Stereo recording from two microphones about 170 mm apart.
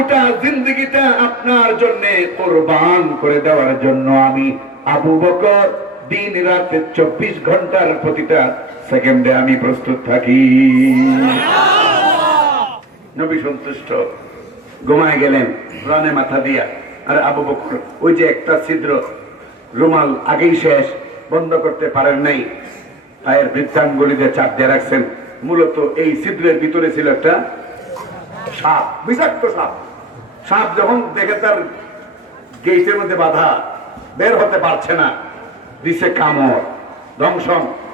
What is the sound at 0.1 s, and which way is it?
A man's voice, 45° right (ahead or behind).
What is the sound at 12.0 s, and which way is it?
Crowd, 55° right (ahead or behind).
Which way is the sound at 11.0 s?
60° right (ahead or behind).